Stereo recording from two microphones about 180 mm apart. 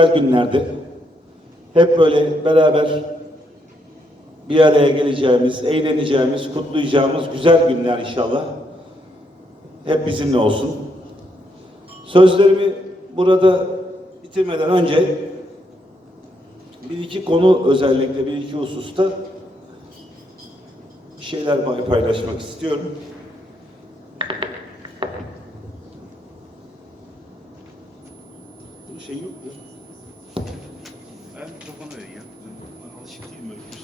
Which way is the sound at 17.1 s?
25° right (ahead or behind).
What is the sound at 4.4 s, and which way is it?
A man's voice, 30° right (ahead or behind).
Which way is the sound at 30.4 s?
30° right (ahead or behind).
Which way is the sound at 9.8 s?
25° right (ahead or behind).